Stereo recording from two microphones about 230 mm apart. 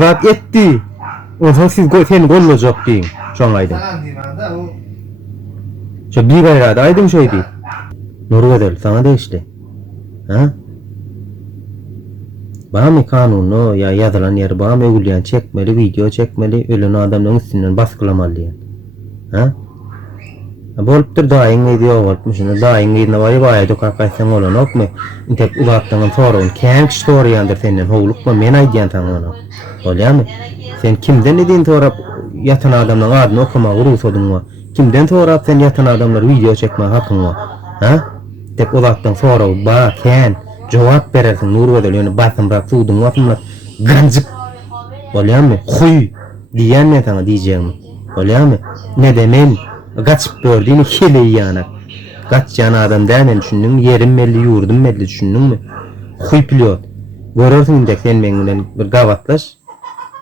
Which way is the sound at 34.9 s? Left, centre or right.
Centre.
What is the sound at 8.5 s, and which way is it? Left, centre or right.
Speech, centre.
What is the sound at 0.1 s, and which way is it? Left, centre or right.
Speech, centre.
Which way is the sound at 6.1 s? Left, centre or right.
Centre.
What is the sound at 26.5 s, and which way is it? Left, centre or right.
Speech, centre.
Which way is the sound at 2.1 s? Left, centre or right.
Centre.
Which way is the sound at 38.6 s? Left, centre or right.
Centre.